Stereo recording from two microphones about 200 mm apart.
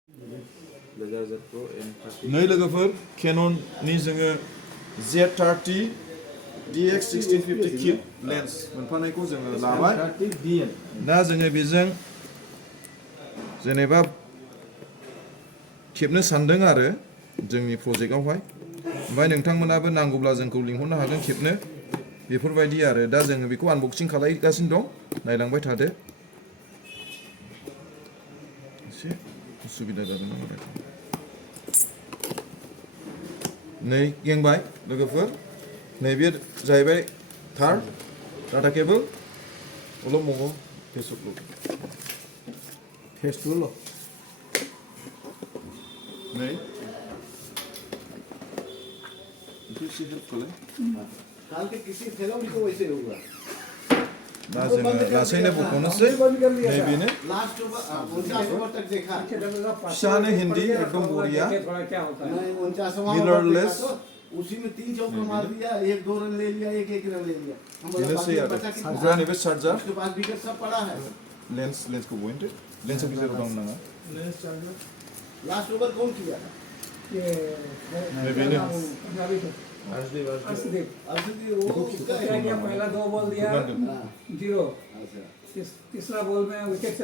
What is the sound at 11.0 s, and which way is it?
A man's voice, 45° right (ahead or behind).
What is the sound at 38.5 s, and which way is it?
A man's voice, 60° right (ahead or behind).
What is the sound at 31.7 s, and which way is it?
Coin, 5° left (ahead or behind).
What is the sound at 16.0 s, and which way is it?
A man's voice, 60° right (ahead or behind).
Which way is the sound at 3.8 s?
55° right (ahead or behind).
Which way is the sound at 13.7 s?
60° right (ahead or behind).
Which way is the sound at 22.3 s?
60° right (ahead or behind).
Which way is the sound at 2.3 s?
35° right (ahead or behind).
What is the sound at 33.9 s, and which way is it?
A man's voice, 65° right (ahead or behind).